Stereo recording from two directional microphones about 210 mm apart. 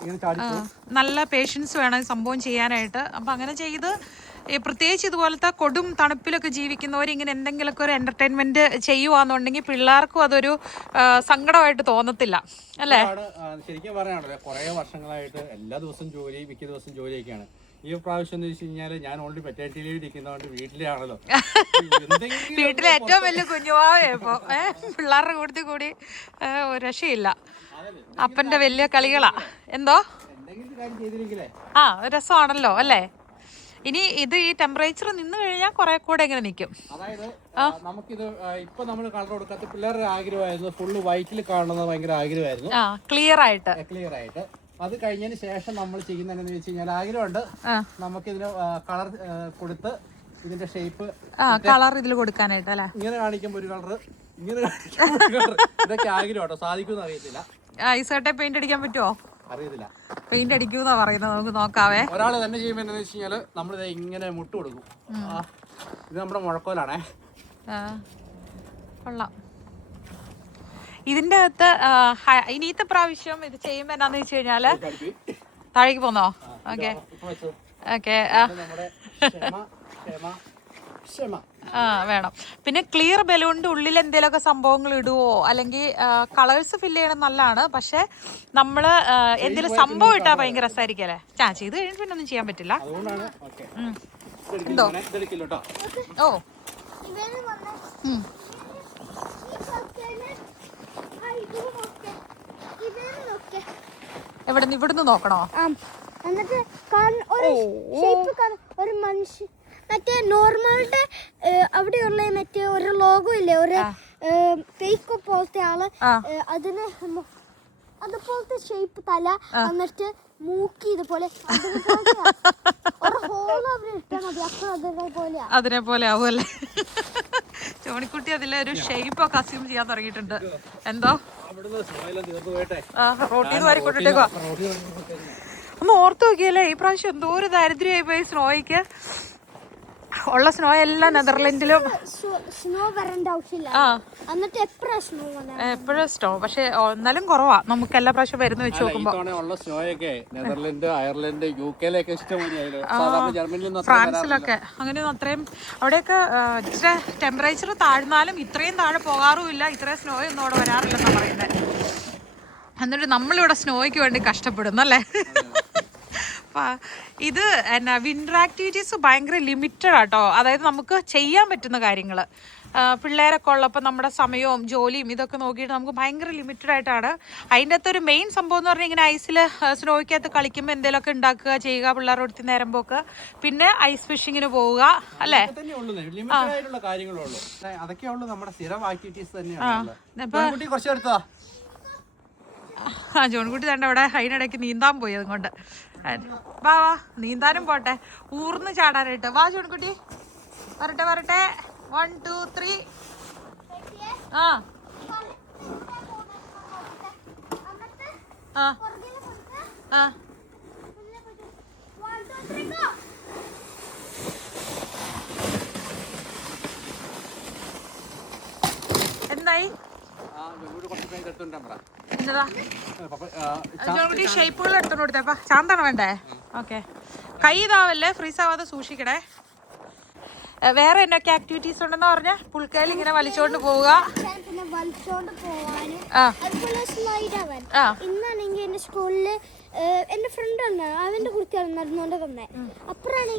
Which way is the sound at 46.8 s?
15° right (ahead or behind).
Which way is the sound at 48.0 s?
5° right (ahead or behind).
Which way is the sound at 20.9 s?
Centre (ahead or behind).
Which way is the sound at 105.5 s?
35° right (ahead or behind).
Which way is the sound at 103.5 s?
60° right (ahead or behind).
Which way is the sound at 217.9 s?
15° right (ahead or behind).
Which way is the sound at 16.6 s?
35° right (ahead or behind).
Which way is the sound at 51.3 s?
15° left (ahead or behind).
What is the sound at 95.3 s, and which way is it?
Speech, centre (ahead or behind).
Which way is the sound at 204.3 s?
25° right (ahead or behind).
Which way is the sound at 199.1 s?
15° right (ahead or behind).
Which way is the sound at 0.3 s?
Centre (ahead or behind).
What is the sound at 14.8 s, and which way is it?
Speech, 35° right (ahead or behind).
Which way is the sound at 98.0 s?
20° left (ahead or behind).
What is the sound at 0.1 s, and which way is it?
Speech, 15° right (ahead or behind).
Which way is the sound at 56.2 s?
5° right (ahead or behind).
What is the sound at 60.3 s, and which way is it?
Speech, 15° left (ahead or behind).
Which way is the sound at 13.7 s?
35° right (ahead or behind).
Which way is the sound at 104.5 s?
15° left (ahead or behind).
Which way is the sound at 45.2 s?
Centre (ahead or behind).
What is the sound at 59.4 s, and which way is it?
Speech, 10° right (ahead or behind).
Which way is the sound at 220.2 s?
Centre (ahead or behind).